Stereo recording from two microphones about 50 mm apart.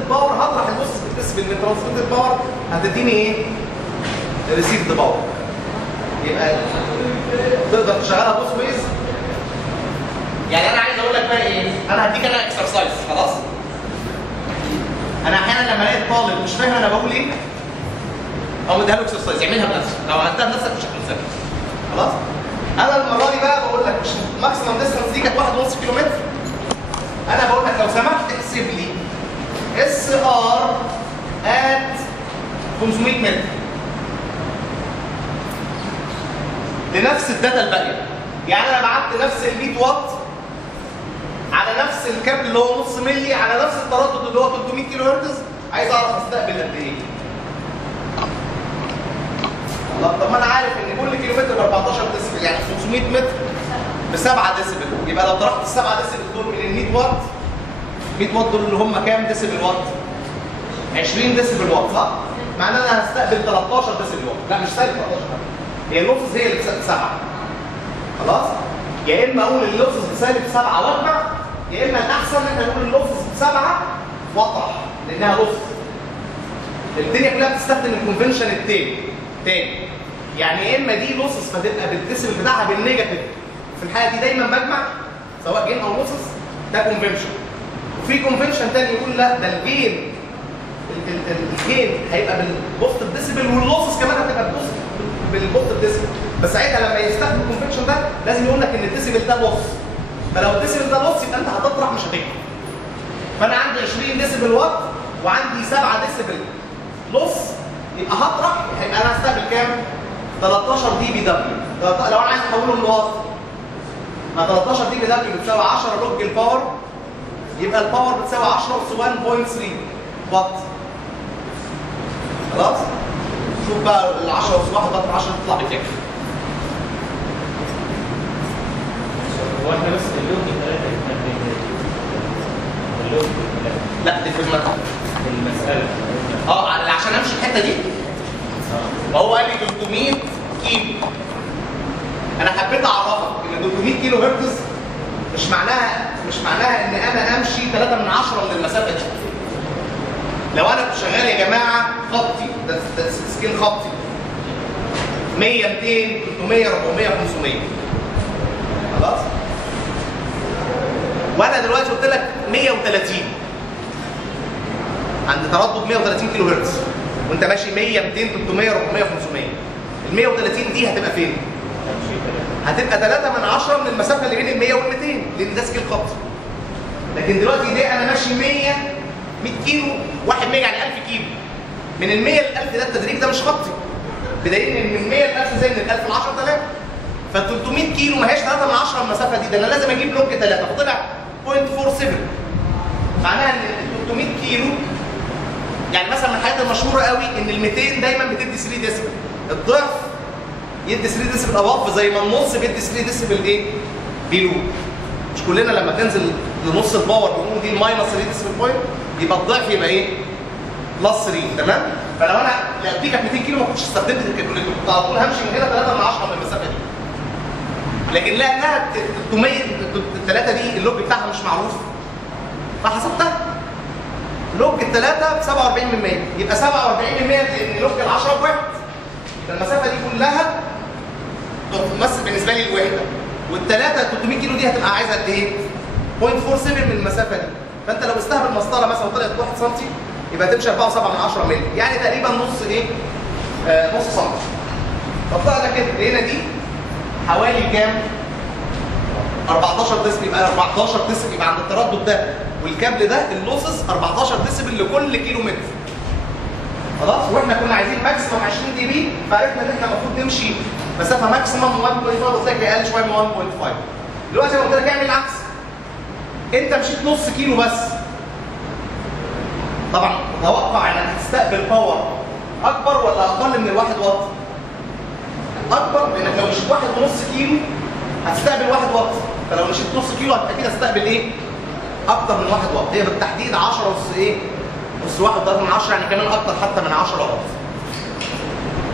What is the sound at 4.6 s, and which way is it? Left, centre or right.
Speech, left.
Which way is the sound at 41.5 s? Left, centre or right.
Centre.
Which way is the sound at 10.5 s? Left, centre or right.
Centre.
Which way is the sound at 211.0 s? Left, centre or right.
Centre.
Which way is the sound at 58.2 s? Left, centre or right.
Centre.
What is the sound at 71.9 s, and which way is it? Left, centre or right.
A man's voice, left.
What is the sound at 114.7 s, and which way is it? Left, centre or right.
A man's voice, left.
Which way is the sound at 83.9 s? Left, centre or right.
Left.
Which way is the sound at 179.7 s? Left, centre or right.
Centre.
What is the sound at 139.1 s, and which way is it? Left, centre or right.
Speech, centre.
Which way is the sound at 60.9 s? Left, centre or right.
Left.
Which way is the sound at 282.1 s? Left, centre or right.
Right.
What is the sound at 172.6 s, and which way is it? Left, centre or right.
Speech, centre.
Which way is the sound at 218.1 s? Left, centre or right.
Centre.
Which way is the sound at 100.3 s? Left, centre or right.
Left.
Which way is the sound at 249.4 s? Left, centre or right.
Centre.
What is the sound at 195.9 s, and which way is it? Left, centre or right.
A woman's voice, centre.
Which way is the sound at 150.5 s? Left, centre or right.
Centre.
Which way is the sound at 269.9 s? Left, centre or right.
Right.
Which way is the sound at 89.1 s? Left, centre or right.
Left.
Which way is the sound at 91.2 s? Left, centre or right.
Left.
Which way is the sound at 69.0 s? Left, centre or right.
Left.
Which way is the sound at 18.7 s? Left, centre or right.
Centre.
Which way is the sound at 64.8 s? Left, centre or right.
Left.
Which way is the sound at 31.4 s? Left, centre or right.
Centre.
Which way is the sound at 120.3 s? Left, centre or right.
Centre.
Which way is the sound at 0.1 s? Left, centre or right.
Left.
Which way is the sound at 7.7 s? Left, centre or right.
Left.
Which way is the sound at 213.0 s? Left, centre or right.
Centre.